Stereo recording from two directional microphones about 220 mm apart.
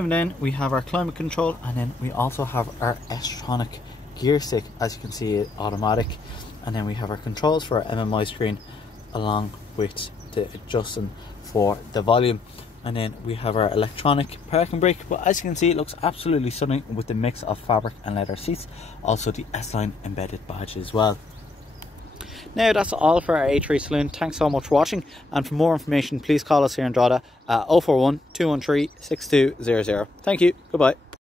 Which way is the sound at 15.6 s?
25° left (ahead or behind).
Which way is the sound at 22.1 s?
Centre (ahead or behind).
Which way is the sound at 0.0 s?
5° left (ahead or behind).